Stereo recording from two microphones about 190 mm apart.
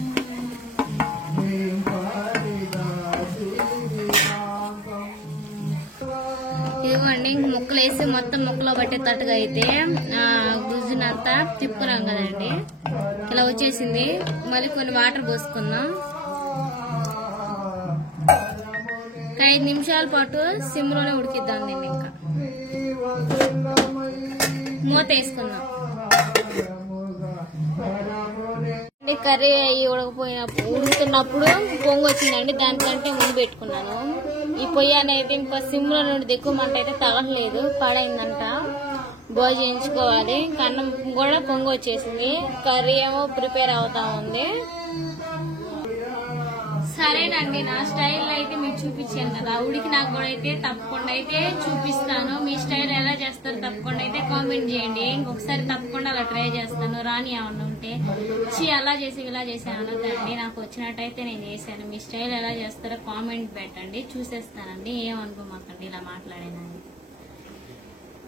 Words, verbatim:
ఇదిగోండి ముక్కలు వేసి మొత్తం ముక్కలో పట్టేటట్టుగా అయితే గుజ్జునంతా తిప్పుకున్నాం కదండి, ఇలా వచ్చేసింది. మళ్ళీ కొన్ని వాటర్ పోసుకుందాం. ఐదు నిమిషాల పాటు సిమ్ లోనే ఉడికిద్దాం దీన్ని. ఇంకా మూత వేసుకుందాం. కర్రీ అయ్యి ఉడకపోయినప్పుడు ఉడుకుతున్నప్పుడు పొంగు వచ్చిందండి, దానికంటే ముందు పెట్టుకున్నాను. ఈ పొయ్యి అనేది ఇంకా సిమ్ లో నుండి ఎక్కువ మంట అయితే తగలలేదు, పాడైందంట. బాగా చేయించుకోవాలి. కన్నం కూడా పొంగు వచ్చేసింది, కర్రీ ఏమో ప్రిపేర్ అవుతా ఉంది. సరేనండి, నా స్టైల్ అయితే మీకు చూపించాను కదా, ఉడికి నాకు కూడా అయితే తప్పకుండా అయితే చూపిస్తాను. మీ స్టైల్ ఎలా చేస్తారు తప్పకుండా అయితే కామెంట్ చేయండి. ఇంకొకసారి తప్పకుండా అలా ట్రై చేస్తాను. రాని ఏమన్నా ఉంటే చీ అలా చేసి ఇలా చేసి అనొద్దండి, నాకు వచ్చినట్టయితే నేను చేశాను. మీ స్టైల్ ఎలా చేస్తారో కామెంట్ పెట్టండి, చూసేస్తానండి. ఏమనుకోమాకండి ఇలా మాట్లాడేనండి.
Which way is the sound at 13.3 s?
45° right (ahead or behind).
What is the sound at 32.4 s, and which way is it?
A woman's voice, 30° right (ahead or behind).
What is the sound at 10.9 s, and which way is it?
A woman's voice, 45° right (ahead or behind).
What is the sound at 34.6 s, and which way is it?
A woman's voice, 20° right (ahead or behind).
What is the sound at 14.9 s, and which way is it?
Music, 45° right (ahead or behind).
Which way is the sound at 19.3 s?
50° right (ahead or behind).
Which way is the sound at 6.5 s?
50° right (ahead or behind).